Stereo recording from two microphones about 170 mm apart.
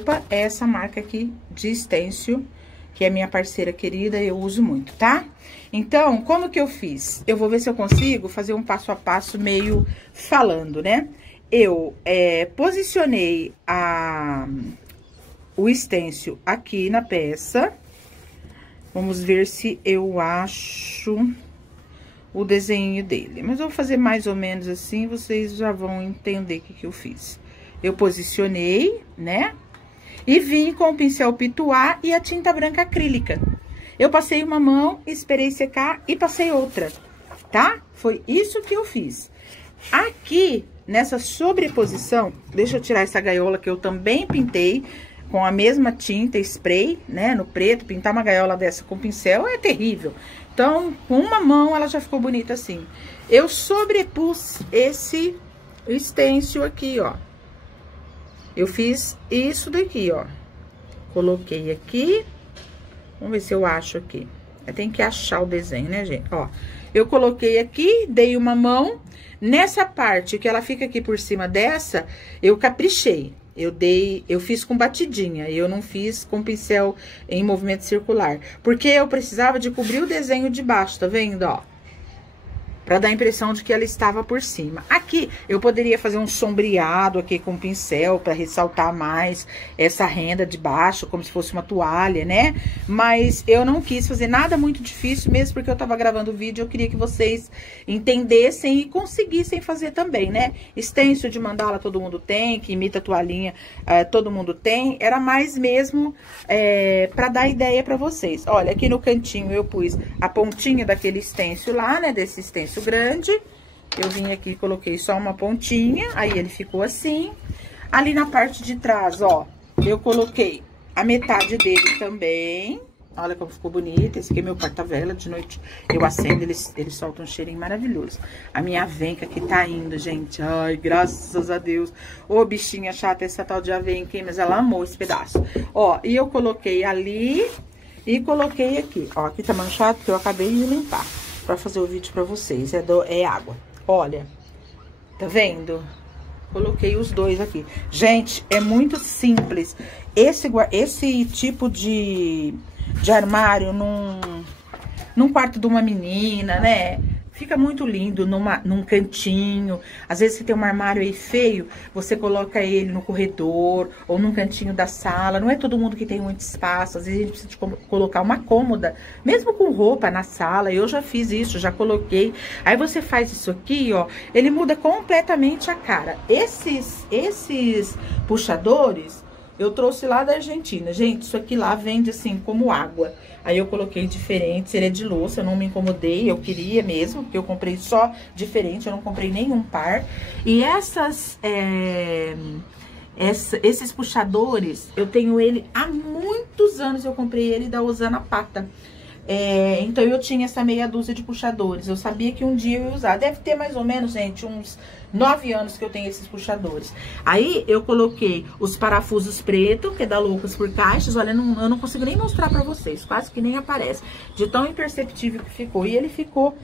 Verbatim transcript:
É essa marca aqui de Stencil, que é minha parceira querida, eu uso muito, tá? Então, como que eu fiz? Eu vou ver se eu consigo fazer um passo a passo meio falando, né? Eu é, posicionei a, o stencil aqui na peça. Vamos ver se eu acho o desenho dele. Mas eu vou fazer mais ou menos assim, vocês já vão entender o que que eu fiz. Eu posicionei, né? E vim com o pincel pituá e a tinta branca acrílica. Eu passei uma mão, esperei secar e passei outra, tá? Foi isso que eu fiz. Aqui, nessa sobreposição, deixa eu tirar essa gaiola que eu também pintei com a mesma tinta spray, né? No preto, pintar uma gaiola dessa com pincel é terrível. Então, com uma mão ela já ficou bonita assim. Eu sobrepus esse stencil aqui, ó. Eu fiz isso daqui, ó. Coloquei aqui. Vamos ver se eu acho aqui. Eu tenho que achar o desenho, né, gente? Ó, eu coloquei aqui, dei uma mão. Nessa parte que ela fica aqui por cima dessa, eu caprichei. Eu dei, eu fiz com batidinha. Eu não fiz com pincel em movimento circular. Porque eu precisava de cobrir o desenho de baixo, tá vendo, ó? Pra dar a impressão de que ela estava por cima. Aqui, eu poderia fazer um sombreado aqui com pincel, pra ressaltar mais essa renda de baixo, como se fosse uma toalha, né? Mas eu não quis fazer nada muito difícil, mesmo porque eu tava gravando o vídeo, eu queria que vocês entendessem e conseguissem fazer também, né? Stencil de mandala todo mundo tem, que imita toalhinha, uh, todo mundo tem. Era mais mesmo é, pra dar ideia pra vocês. Olha, aqui no cantinho eu pus a pontinha daquele stencil lá, né? Desse stencil grande, eu vim aqui e coloquei só uma pontinha, aí ele ficou assim. Ali na parte de trás, ó, eu coloquei a metade dele também. Olha como ficou bonito. Esse aqui é meu porta-vela, de noite eu acendo, ele, ele solta um cheirinho maravilhoso. A minha avenca que tá indo, gente, ai, graças a Deus. Ô, bichinha chata essa tal de avenca, hein? Mas ela amou esse pedaço. Ó, e eu coloquei ali e coloquei aqui. Ó, aqui tá manchado porque eu acabei de limpar pra fazer o vídeo pra vocês, é, do, é água. Olha, tá vendo? Coloquei os dois aqui. Gente, é muito simples. Esse, esse tipo de, de armário num, num quarto de uma menina, né? Fica muito lindo numa, num cantinho. Às vezes você tem um armário aí feio, você coloca ele no corredor ou num cantinho da sala. Não é todo mundo que tem muito espaço. Às vezes a gente precisa de colocar uma cômoda, mesmo com roupa na sala. Eu já fiz isso, já coloquei. Aí você faz isso aqui, ó, ele muda completamente a cara. Esses, esses puxadores eu trouxe lá da Argentina. Gente, isso aqui lá vende assim como água. Aí eu coloquei diferentes, ele é de louça, eu não me incomodei, eu queria mesmo, porque eu comprei só diferente, eu não comprei nenhum par. E essas, é, essa, esses puxadores, eu tenho ele há muitos anos, eu comprei ele da Osana Pata. É, então eu tinha essa meia dúzia de puxadores, eu sabia que um dia eu ia usar. Deve ter mais ou menos, gente, uns nove anos que eu tenho esses puxadores. Aí eu coloquei os parafusos pretos, que é da Loucas por Caixas. Olha, não, eu não consigo nem mostrar pra vocês, quase que nem aparece, de tão imperceptível que ficou. E ele ficou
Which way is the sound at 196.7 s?
5° left (ahead or behind).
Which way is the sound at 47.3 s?
5° left (ahead or behind).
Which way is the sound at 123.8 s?
15° left (ahead or behind).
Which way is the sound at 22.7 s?
5° left (ahead or behind).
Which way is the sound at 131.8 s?
15° left (ahead or behind).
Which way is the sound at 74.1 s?
5° left (ahead or behind).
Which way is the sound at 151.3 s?
Centre (ahead or behind).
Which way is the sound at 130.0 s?
Centre (ahead or behind).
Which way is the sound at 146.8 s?
Centre (ahead or behind).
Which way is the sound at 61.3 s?
10° left (ahead or behind).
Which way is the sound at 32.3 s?
20° left (ahead or behind).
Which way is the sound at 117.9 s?
5° left (ahead or behind).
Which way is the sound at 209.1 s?
5° right (ahead or behind).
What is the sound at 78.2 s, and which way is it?
Speech, centre (ahead or behind).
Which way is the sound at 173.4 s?
Centre (ahead or behind).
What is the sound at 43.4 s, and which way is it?
Speech, 5° left (ahead or behind).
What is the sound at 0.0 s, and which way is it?
A woman's voice, 5° left (ahead or behind).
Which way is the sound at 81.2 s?
15° left (ahead or behind).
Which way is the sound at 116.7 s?
15° left (ahead or behind).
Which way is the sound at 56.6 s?
15° left (ahead or behind).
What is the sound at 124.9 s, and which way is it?
Speech, centre (ahead or behind).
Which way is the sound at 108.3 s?
Centre (ahead or behind).